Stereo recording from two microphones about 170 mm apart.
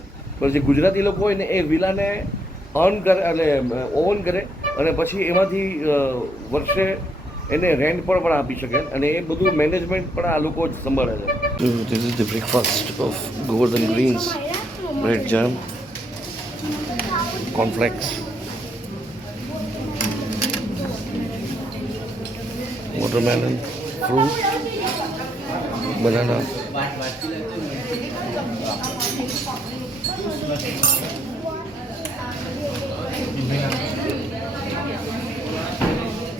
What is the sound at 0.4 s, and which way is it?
A man's voice, 15° left (ahead or behind).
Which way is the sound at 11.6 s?
Centre (ahead or behind).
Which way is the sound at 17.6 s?
5° right (ahead or behind).